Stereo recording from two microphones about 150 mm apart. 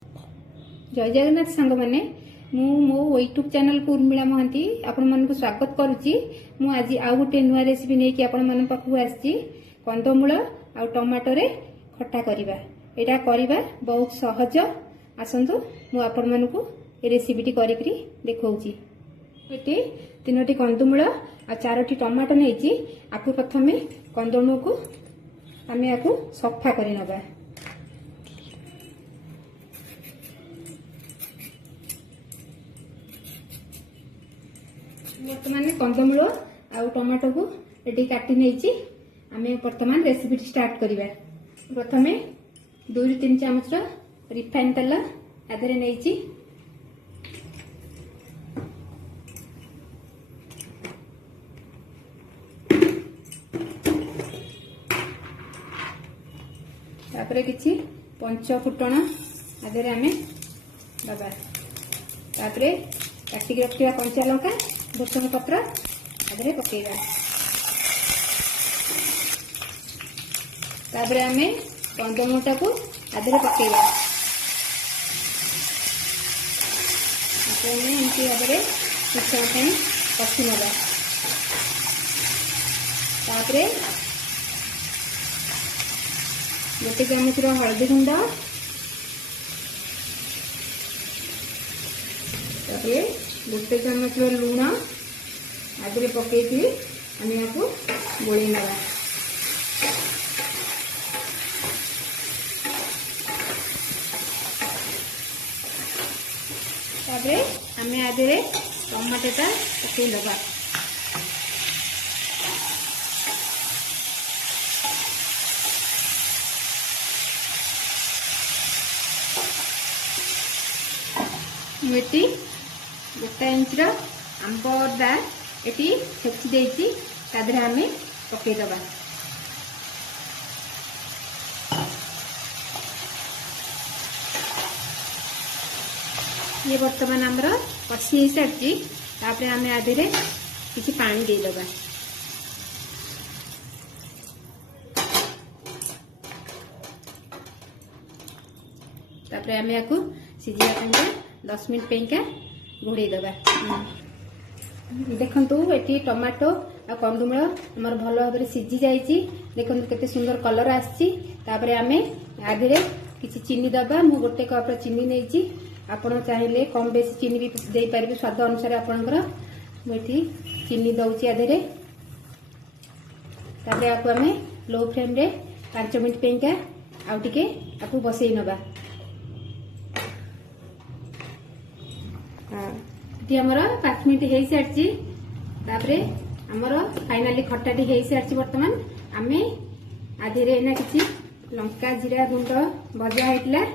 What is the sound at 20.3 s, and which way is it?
A woman's voice, 65° left (ahead or behind).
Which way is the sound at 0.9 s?
65° left (ahead or behind).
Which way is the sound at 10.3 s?
65° left (ahead or behind).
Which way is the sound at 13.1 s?
70° left (ahead or behind).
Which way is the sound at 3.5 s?
65° left (ahead or behind).